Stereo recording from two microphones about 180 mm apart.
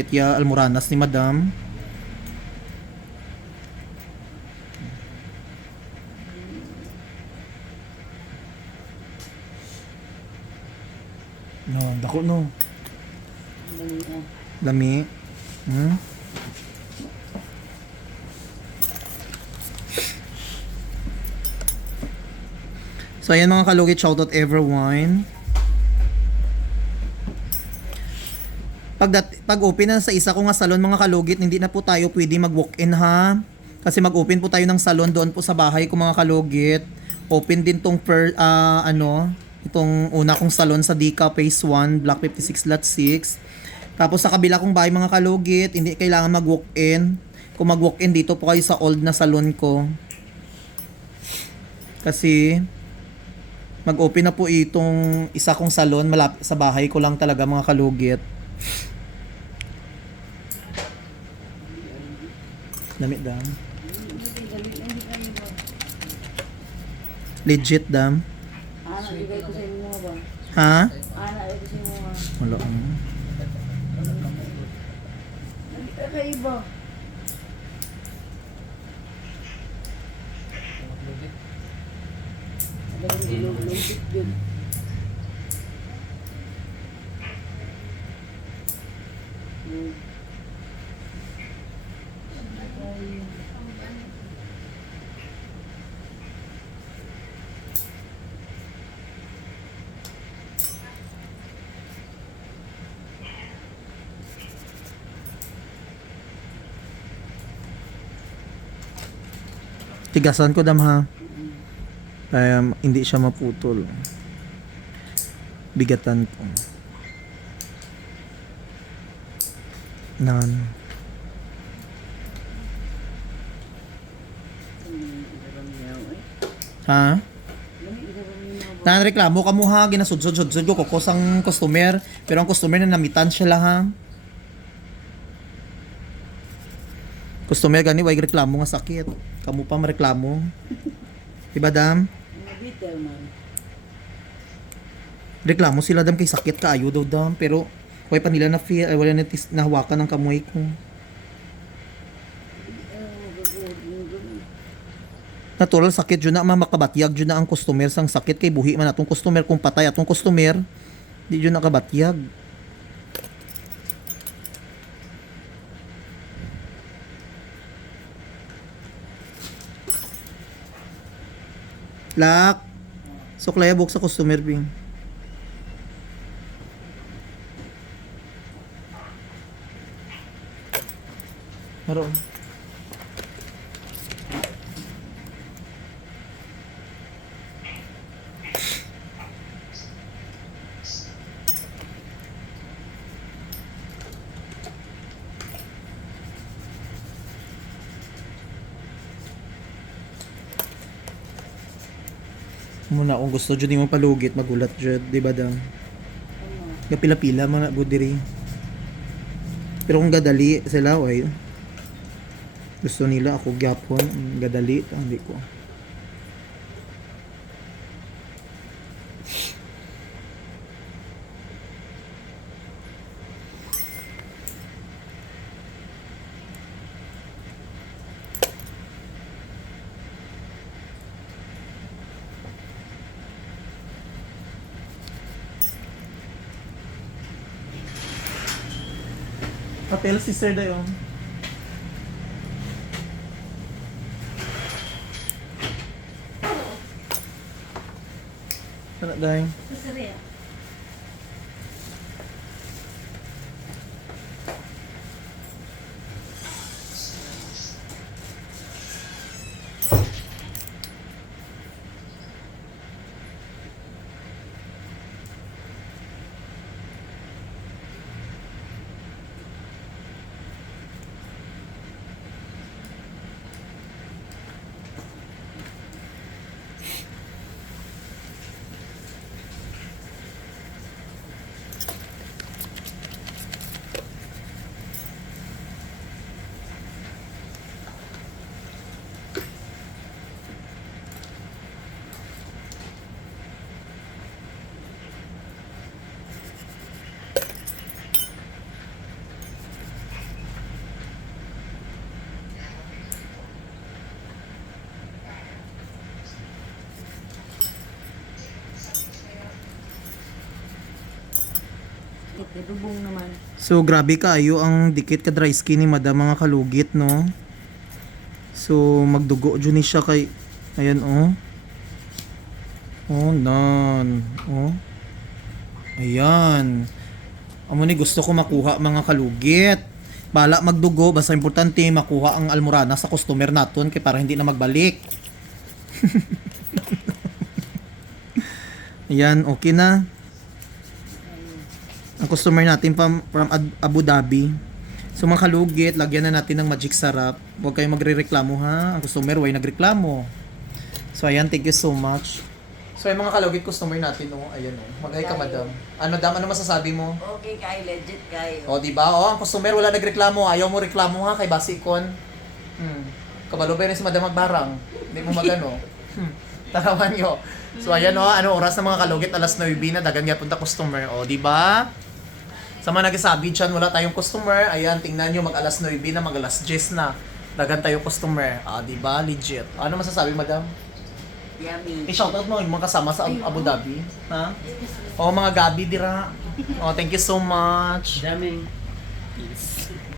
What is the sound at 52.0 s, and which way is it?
Speech, 65° right (ahead or behind).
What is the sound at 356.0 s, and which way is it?
A man's voice, 20° left (ahead or behind).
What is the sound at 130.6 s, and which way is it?
Speech, 50° right (ahead or behind).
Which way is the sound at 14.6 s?
70° right (ahead or behind).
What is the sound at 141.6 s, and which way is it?
Speech, 65° right (ahead or behind).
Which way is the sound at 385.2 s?
5° left (ahead or behind).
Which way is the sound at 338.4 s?
80° right.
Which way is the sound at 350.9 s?
45° right (ahead or behind).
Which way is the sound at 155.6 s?
75° right (ahead or behind).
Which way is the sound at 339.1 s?
80° right.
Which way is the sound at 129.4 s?
45° right (ahead or behind).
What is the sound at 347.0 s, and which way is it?
Speech, 65° right (ahead or behind).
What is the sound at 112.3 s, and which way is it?
Speech, 90° right.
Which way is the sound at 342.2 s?
85° right.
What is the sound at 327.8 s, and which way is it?
Speech, 55° right (ahead or behind).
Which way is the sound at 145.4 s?
90° right.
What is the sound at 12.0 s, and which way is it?
Speech, 40° right (ahead or behind).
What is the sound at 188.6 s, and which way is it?
Throat clearing, 65° right (ahead or behind).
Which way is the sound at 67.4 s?
80° right.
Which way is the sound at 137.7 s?
70° right (ahead or behind).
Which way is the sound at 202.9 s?
35° right (ahead or behind).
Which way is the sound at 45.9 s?
65° right (ahead or behind).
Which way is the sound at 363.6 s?
20° left (ahead or behind).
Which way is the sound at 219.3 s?
35° right (ahead or behind).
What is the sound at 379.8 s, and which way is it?
Speech, 20° left (ahead or behind).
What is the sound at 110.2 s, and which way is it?
Speech, 90° right.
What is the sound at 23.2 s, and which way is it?
Speech, 75° right (ahead or behind).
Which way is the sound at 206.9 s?
60° right (ahead or behind).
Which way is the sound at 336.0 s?
55° right (ahead or behind).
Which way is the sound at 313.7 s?
85° right.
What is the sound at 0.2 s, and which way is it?
Speech, 55° right (ahead or behind).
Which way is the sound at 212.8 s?
70° right (ahead or behind).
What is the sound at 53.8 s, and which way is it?
Speech, 65° right (ahead or behind).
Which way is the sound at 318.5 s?
90° right.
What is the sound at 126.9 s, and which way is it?
Speech, 60° right (ahead or behind).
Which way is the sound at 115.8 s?
90° right.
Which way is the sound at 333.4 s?
50° right (ahead or behind).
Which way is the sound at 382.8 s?
10° left (ahead or behind).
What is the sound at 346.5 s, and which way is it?
Speech, 55° right (ahead or behind).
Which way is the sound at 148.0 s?
65° right (ahead or behind).